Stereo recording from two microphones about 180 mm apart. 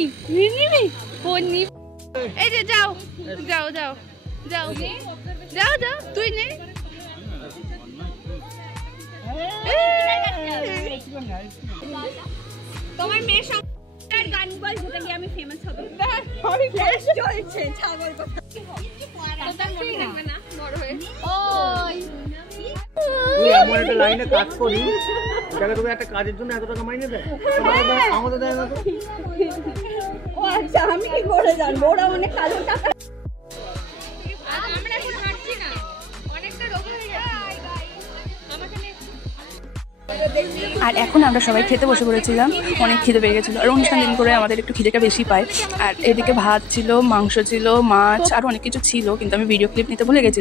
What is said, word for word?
phone ए जाओ जाओ जाओ जाओ जाओ जाओ तुई नहीं তোমার মেয়ের সঙ্গে গান বল যেটা কি আমি ফেমাস হব আমি ফেমাস চলছে ছাগল কথা তোটা মনে থাকবে না বড় হয়ে ওই তুই এমন একটা লাইনে কাজ করি যারা তুমি একটা কাজের জন্য এত টাকা মাইনে দেয় আমাদের দেয় না তো ও আচ্ছা আমি কি করে জানবো ওরা অনেক কালো টাকা আমরা এখন হাঁটছি না অনেকটা রোগ হয়ে গেছে আর এখন আমরা সবাই খেতে বসে পড়েছিলাম অনেক খিদে পেয়ে গেছিলো আর অনুষ্ঠান দিন করে আমাদের একটু খিদেটা বেশি পায় আর এদিকে ভাত ছিল মাংস ছিল মাছ আরও অনেক কিছু ছিল কিন্তু আমি ভিডিও ক্লিপ নিতে ভুলে গেছি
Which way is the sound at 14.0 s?
15° left (ahead or behind).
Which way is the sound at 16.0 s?
20° left (ahead or behind).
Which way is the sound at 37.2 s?
15° left (ahead or behind).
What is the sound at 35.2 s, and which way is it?
Music, 65° right (ahead or behind).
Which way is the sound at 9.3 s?
10° left (ahead or behind).